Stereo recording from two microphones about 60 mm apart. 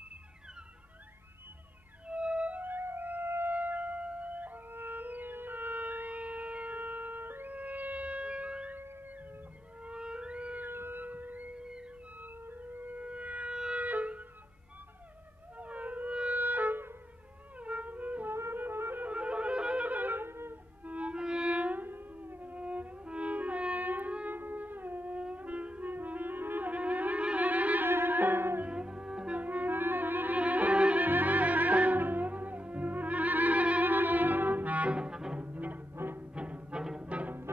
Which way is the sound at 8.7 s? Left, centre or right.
Right.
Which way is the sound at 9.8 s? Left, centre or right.
Centre.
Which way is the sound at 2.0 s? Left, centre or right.
Centre.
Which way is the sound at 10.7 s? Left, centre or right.
Right.